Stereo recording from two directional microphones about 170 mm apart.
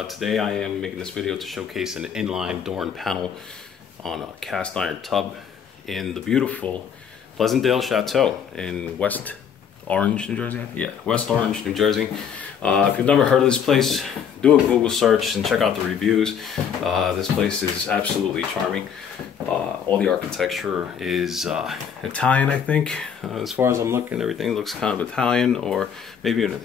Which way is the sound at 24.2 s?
Centre (ahead or behind).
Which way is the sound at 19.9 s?
5° left (ahead or behind).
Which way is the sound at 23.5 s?
15° right (ahead or behind).